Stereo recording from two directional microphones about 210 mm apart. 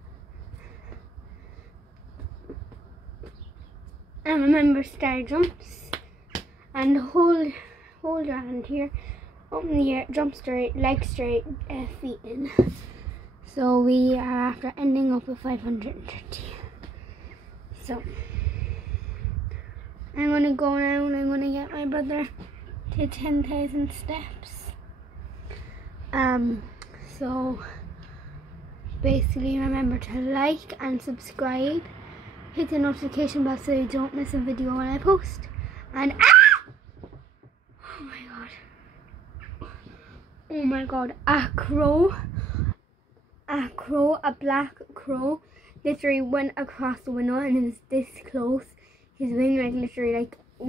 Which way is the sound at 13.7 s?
30° right (ahead or behind).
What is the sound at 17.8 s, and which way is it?
A woman's voice, 10° right (ahead or behind).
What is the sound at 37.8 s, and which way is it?
Gasp, 5° right (ahead or behind).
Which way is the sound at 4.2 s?
5° right (ahead or behind).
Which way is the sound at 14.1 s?
10° right (ahead or behind).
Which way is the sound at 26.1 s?
5° right (ahead or behind).